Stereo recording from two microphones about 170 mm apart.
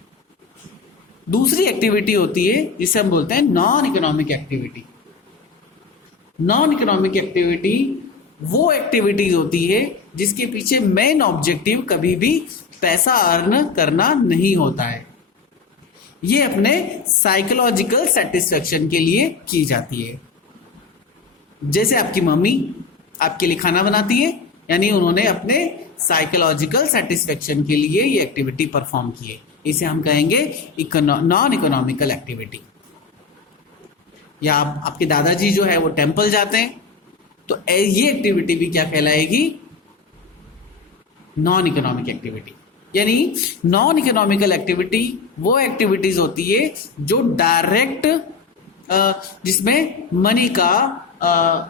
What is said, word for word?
दूसरी एक्टिविटी होती है जिसे हम बोलते हैं non economic activity. Non economic activity वो एक्टिविटीज होती है जिसके पीछे मेन ऑब्जेक्टिव कभी भी पैसा अर्न करना नहीं होता है। ये अपने साइकोलॉजिकल सेटिस्फेक्शन के लिए की जाती है। जैसे आपकी मम्मी आपके लिए खाना बनाती है, यानी उन्होंने अपने साइकोलॉजिकल सेटिस्फेक्शन के लिए ये एक्टिविटी परफॉर्म की है। इसे हम कहेंगे नॉन इकोनॉमिकल एक्टिविटी। या आप, आपके दादाजी जो है वो टेम्पल जाते हैं, तो ये एक्टिविटी भी क्या कहलाएगी? Non economic activity. यानी नॉन इकोनॉमिकल एक्टिविटी वो एक्टिविटीज होती है जो डायरेक्ट जिसमें मनी का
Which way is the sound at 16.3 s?
60° left (ahead or behind).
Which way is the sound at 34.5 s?
60° left (ahead or behind).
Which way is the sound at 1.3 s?
60° left (ahead or behind).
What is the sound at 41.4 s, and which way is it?
Speech, 60° left (ahead or behind).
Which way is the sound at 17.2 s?
60° left (ahead or behind).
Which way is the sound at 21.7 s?
60° left (ahead or behind).